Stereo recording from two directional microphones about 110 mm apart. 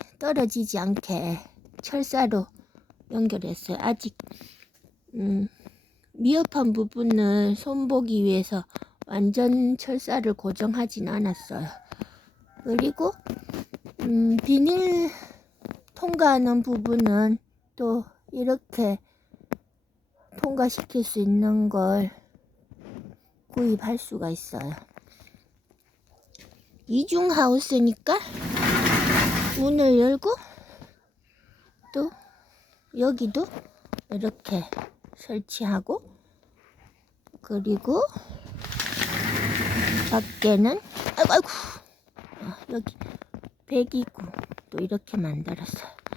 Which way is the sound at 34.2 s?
15° right (ahead or behind).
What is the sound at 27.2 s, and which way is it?
Speech, 45° right (ahead or behind).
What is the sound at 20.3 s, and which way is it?
A woman's voice, 30° right (ahead or behind).